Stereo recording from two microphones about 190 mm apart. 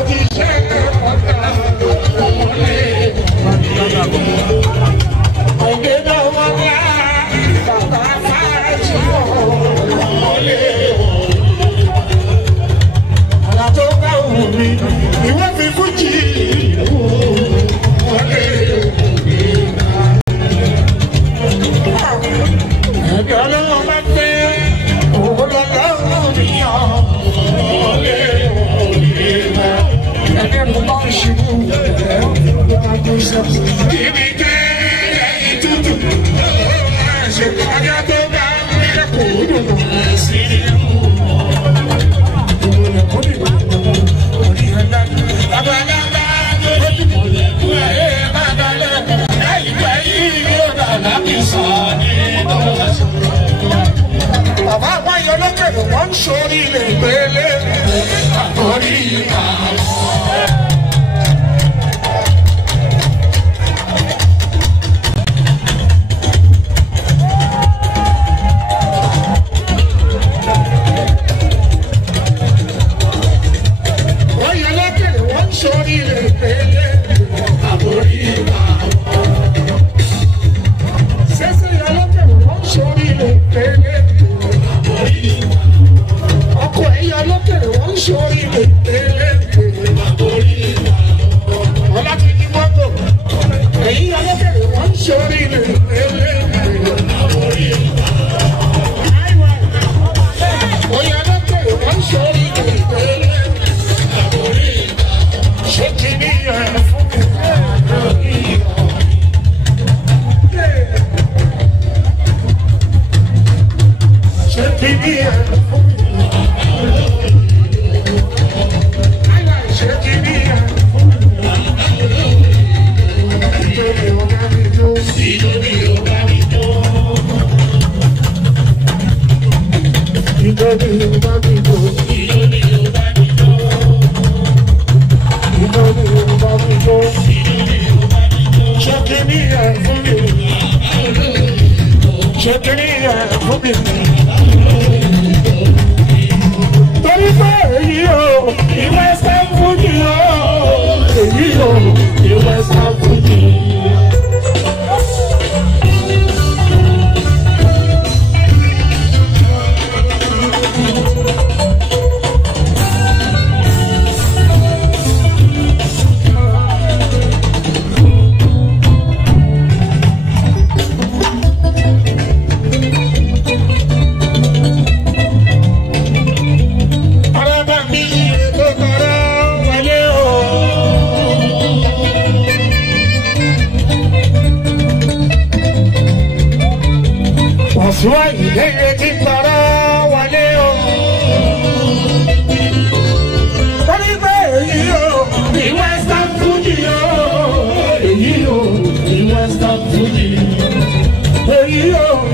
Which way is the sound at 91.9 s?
45° right (ahead or behind).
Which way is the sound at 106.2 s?
15° right (ahead or behind).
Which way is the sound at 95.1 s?
50° right (ahead or behind).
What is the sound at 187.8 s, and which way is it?
Music, 35° left (ahead or behind).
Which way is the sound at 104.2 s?
35° right (ahead or behind).